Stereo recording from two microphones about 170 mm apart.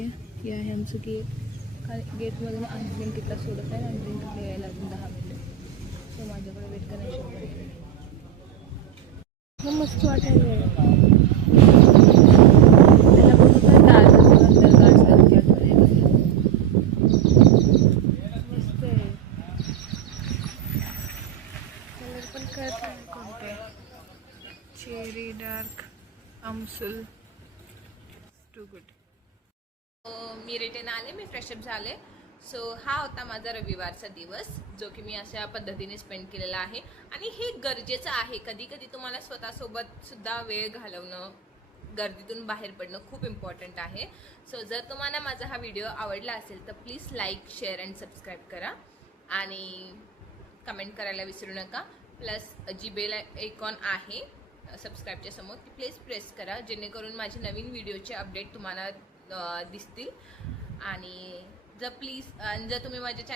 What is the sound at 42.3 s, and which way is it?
A woman's voice, 5° left (ahead or behind).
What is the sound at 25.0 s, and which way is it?
Speech, 10° right (ahead or behind).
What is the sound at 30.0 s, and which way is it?
Speech, centre (ahead or behind).